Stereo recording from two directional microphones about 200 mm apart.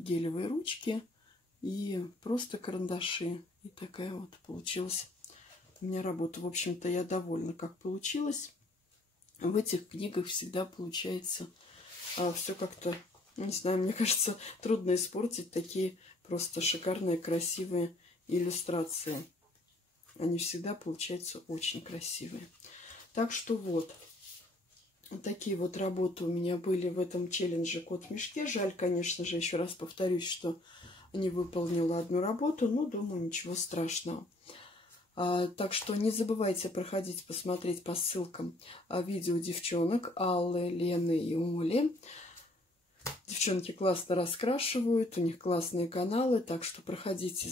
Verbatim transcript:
гелевые ручки и просто карандаши. И такая вот получилась у меня работа. В общем-то, я довольна, как получилось. В этих книгах всегда получается а, все как-то, не знаю, мне кажется, трудно испортить такие просто шикарные, красивые иллюстрации. Они всегда получаются очень красивые. Так что вот. Такие вот работы у меня были в этом челлендже «Кот в мешке». Жаль, конечно же, еще раз повторюсь, что не выполнила одну работу, но думаю, ничего страшного. А, так что не забывайте проходить, посмотреть по ссылкам а, видео девчонок Аллы, Лены и Оли. Девчонки классно раскрашивают, у них классные каналы, так что проходите.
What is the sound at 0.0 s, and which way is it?
Speech, 25° left (ahead or behind).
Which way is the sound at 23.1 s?
40° left (ahead or behind).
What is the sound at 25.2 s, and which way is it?
Speech, 35° left (ahead or behind).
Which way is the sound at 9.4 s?
30° left (ahead or behind).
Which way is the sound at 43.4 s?
30° left (ahead or behind).